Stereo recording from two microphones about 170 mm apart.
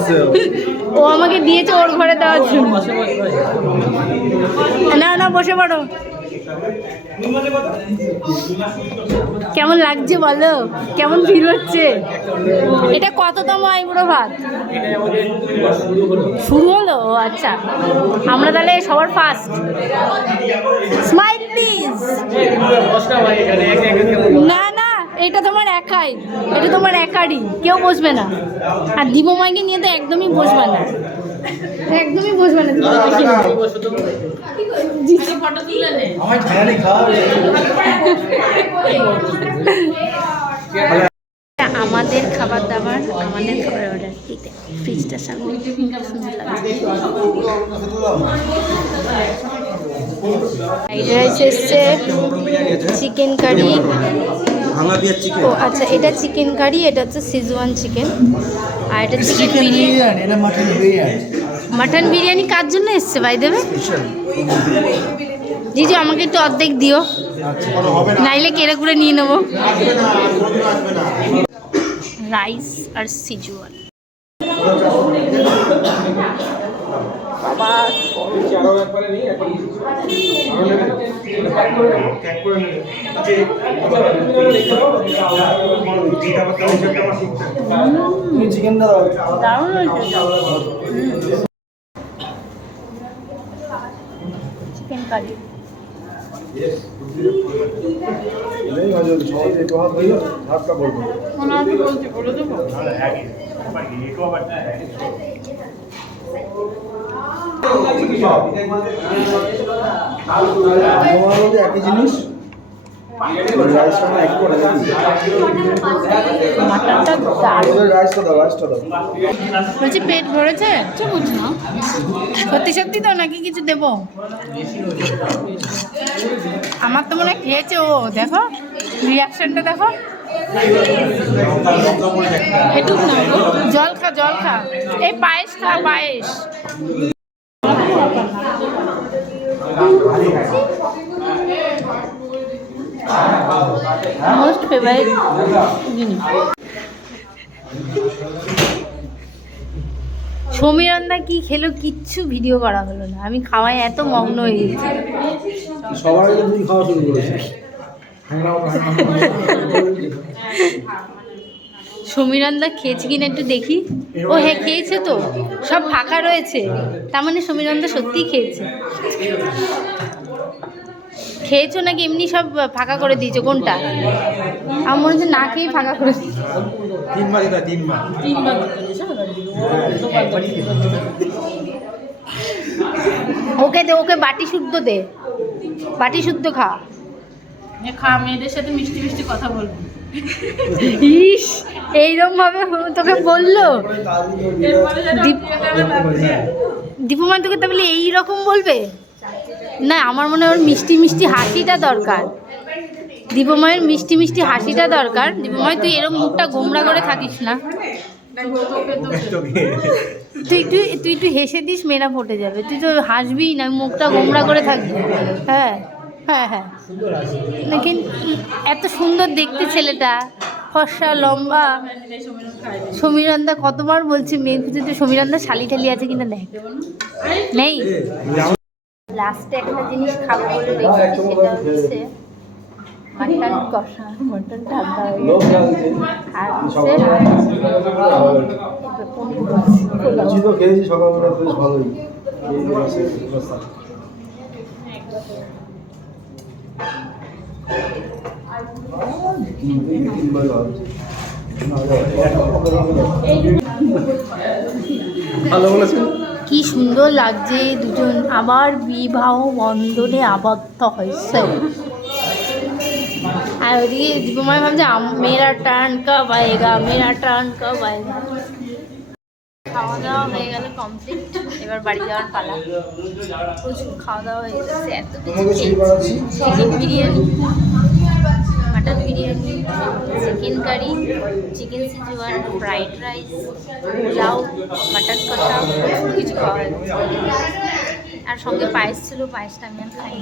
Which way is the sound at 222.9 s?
20° right (ahead or behind).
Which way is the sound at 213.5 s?
5° left (ahead or behind).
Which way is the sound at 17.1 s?
15° right (ahead or behind).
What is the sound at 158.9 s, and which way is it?
A woman's voice, 15° left (ahead or behind).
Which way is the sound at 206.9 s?
10° right (ahead or behind).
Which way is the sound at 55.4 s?
10° right (ahead or behind).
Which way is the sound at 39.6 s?
15° right (ahead or behind).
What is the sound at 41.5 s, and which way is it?
Speech, 5° right (ahead or behind).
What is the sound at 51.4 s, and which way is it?
A woman's voice, 20° right (ahead or behind).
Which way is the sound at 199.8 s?
Centre (ahead or behind).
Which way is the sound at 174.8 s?
15° left (ahead or behind).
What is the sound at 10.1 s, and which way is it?
A woman's voice, 25° right (ahead or behind).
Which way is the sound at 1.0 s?
Centre (ahead or behind).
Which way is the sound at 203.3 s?
5° left (ahead or behind).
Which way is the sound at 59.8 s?
55° right (ahead or behind).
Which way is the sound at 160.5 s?
5° right (ahead or behind).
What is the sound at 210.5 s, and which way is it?
A woman's voice, 15° right (ahead or behind).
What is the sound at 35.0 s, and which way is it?
A woman's voice, 45° right (ahead or behind).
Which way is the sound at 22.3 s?
10° right (ahead or behind).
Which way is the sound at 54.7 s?
25° right (ahead or behind).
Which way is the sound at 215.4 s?
20° right (ahead or behind).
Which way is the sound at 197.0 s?
10° left (ahead or behind).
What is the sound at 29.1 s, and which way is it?
A woman's voice, 25° right (ahead or behind).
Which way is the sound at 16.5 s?
45° right (ahead or behind).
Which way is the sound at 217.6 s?
15° right (ahead or behind).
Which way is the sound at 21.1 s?
15° right (ahead or behind).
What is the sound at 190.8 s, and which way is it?
A woman's voice, 5° left (ahead or behind).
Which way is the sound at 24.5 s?
35° right (ahead or behind).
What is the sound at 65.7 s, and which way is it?
A woman's voice, 5° right (ahead or behind).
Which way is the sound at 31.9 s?
45° right (ahead or behind).